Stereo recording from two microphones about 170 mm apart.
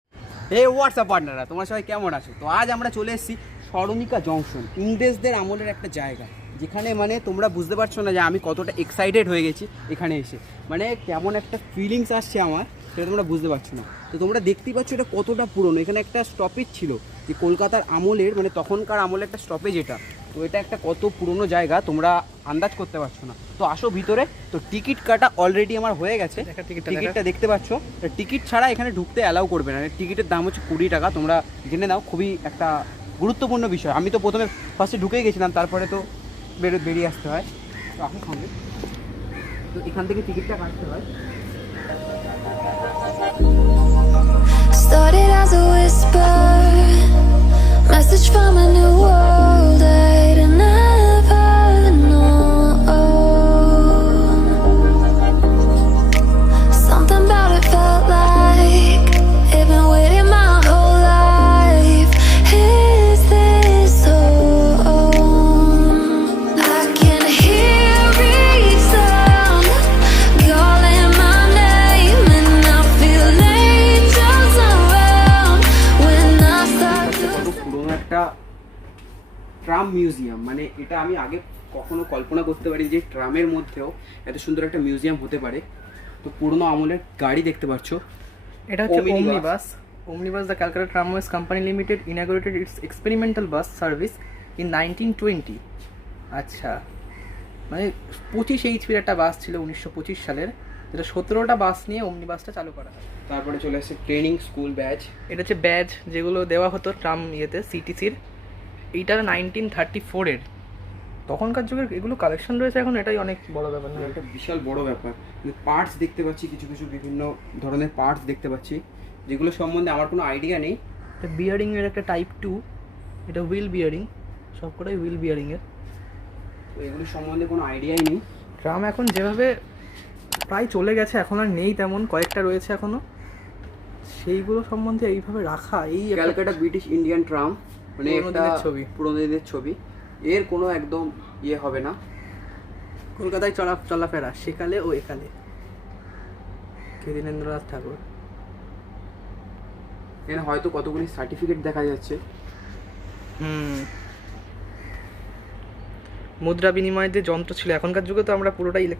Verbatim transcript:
হে WhatsApp পার্টনাররা, তোমরা সবাই কেমন আছো? তো আজ আমরা চলে এসেছি স্মরণিকা জংশন, ইংরেজদের আমলের একটা জায়গা, যেখানে মানে তোমরা বুঝতে পারছো না যে আমি কতটা এক্সাইটেড হয়ে গেছি এখানে এসে। মানে কেমন একটা ফিলিংস আসছে আমার, সেটা তোমরা বুঝতে পারছো না। তো তোমরা দেখতেই পাচ্ছ এটা কতটা পুরনো। এখানে একটা স্টপেজ ছিল, যে কলকাতার আমলের মানে তখনকার আমলের একটা স্টপেজ এটা। তো এটা একটা কত পুরনো জায়গা তোমরা আন্দাজ করতে পারছো না। তো আসো ভিতরে। তো টিকিট কাটা অলরেডি আমার হয়ে গেছে, টিকিটটা দেখতে পাচ্ছ। টিকিট ছাড়া এখানে ঢুকতে অ্যালাউ করবে না। টিকিটের দাম হচ্ছে কুড়ি টাকা, তোমরা জেনে নাও। খুবই একটা গুরুত্বপূর্ণ বিষয়। আমি তো প্রথমে ফার্স্টে ঢুকেই গেছিলাম, তারপরে তো বেরো বেরিয়ে আসতে হয়। তো আসো সঙ্গে। তো এখান থেকে টিকিটটা কাটতে হয়। Started as a whisper, message from a new world I'd never known. Something about it felt like I've been waiting my whole life. Is this home? I can hear each sound calling my name, and I feel angels around when I start to. পুরনো একটা tram museum, মানে এটা আমি আগে কখনো কল্পনা করতে পারি যে ট্রামের মধ্যেও এত সুন্দর একটা মিউজিয়াম হতে পারে। তো পুরনো আমলের গাড়ি দেখতে পাচ্ছ। এটা হচ্ছে omnibus. Omnibus the Calcutta ট্রামওয়েজ company limited inaugurated it's experimental bus service in nineteen twenty. আচ্ছা, মানে পঁচিশ এইচপির একটা বাস ছিল উনিশশো পঁচিশ সালের, যেটা সতেরোটা বাস নিয়ে ওমনিবাসটা চালু করা হয়। তারপরে চলে আসছে ট্রেনিং স্কুল ব্যাচ। এটা হচ্ছে ব্যাচ যেগুলো দেওয়া হতো ট্রাম ইয়েতে, সিটিসির। এইটা নাইনটিন থার্টি ফোরের, তখনকার যুগের এগুলো কালেকশন রয়েছে এখন, এটাই অনেক বড় ব্যাপার না? এটা বিশাল বড় ব্যাপার। পার্টস দেখতে পাচ্ছি, কিছু কিছু বিভিন্ন ধরনের পার্টস দেখতে পাচ্ছি, যেগুলো সম্বন্ধে আমার কোনো আইডিয়া নেই। এটা বিয়ারিংয়ের একটা টাইপ টু, এটা হুইল বিয়ারিং, সবকটাই হুইল বিয়ারিংয়ের। তো এগুলো সম্বন্ধে কোনো আইডিয়াই নেই। ট্রাম এখন যেভাবে প্রায় চলে গেছে, এখন আর নেই তেমন, কয়েকটা রয়েছে এখনও। সেইগুলো সম্বন্ধে এইভাবে রাখা, এই ক্যালকাটা ব্রিটিশ ইন্ডিয়ান ট্রাম, মানে একটা ছবি, পুরোনো দিনের ছবি। এর কোনো একদম ইয়ে হবে না। কলকাতায় চলা চলাফেরা সেকালে ও একালে, কীর্তিনেন্দ্রনাথ ঠাকুর। এখানে হয়তো কতগুলি সার্টিফিকেট দেখা যাচ্ছে। হুম, মুদ্রা বিনিময়ের যে যন্ত্র ছিল, এখনকার যুগে তো আমরা পুরোটাই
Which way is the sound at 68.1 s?
Centre (ahead or behind).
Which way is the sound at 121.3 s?
5° left (ahead or behind).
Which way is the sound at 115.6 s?
70° left (ahead or behind).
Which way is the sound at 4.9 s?
60° left (ahead or behind).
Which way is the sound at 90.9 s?
15° left (ahead or behind).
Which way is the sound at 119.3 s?
90° left.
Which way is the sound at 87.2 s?
90° left.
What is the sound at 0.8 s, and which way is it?
Speech, 5° left (ahead or behind).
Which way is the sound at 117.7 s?
70° left (ahead or behind).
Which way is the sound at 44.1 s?
Centre (ahead or behind).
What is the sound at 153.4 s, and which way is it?
Speech, centre (ahead or behind).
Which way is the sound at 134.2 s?
20° left (ahead or behind).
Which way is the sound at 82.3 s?
90° left.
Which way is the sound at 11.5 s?
40° right (ahead or behind).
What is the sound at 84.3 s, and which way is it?
Speech, 90° left.